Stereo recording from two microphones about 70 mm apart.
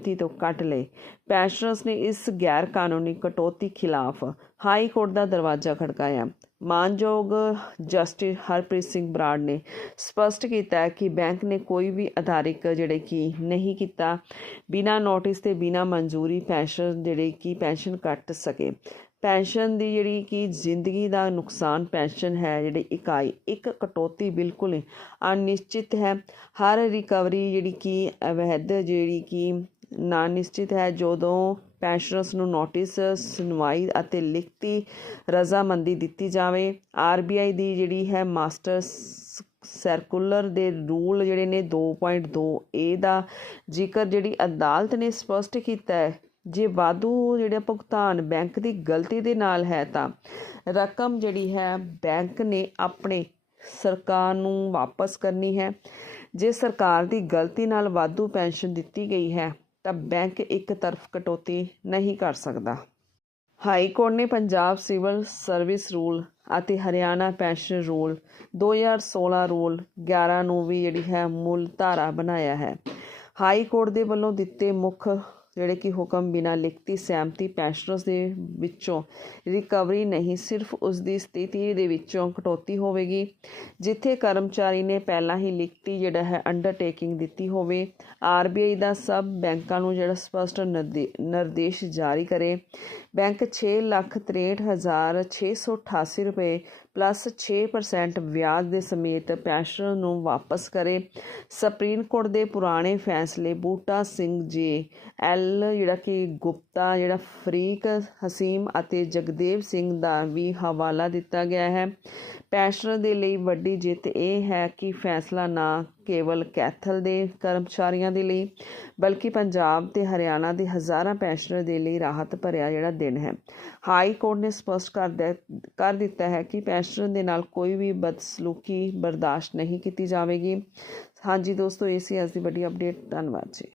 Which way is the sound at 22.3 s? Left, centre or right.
Left.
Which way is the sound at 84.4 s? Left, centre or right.
Left.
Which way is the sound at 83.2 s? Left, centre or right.
Left.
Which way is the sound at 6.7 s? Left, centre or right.
Left.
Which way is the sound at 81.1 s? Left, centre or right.
Left.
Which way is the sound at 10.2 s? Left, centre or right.
Centre.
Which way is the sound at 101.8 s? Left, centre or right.
Left.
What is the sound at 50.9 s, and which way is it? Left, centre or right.
A woman's voice, left.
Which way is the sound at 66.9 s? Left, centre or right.
Left.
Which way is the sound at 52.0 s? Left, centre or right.
Left.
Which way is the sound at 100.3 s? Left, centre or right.
Left.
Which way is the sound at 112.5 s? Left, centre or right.
Left.